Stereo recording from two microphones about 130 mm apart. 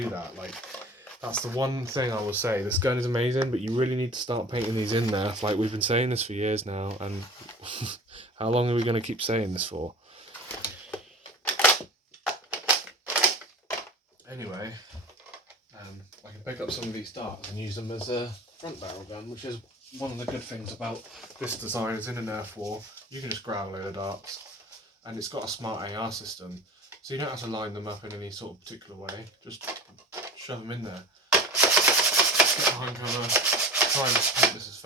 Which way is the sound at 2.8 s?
30° right (ahead or behind).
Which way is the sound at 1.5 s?
25° right (ahead or behind).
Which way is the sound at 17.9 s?
45° left (ahead or behind).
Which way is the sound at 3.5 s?
50° right (ahead or behind).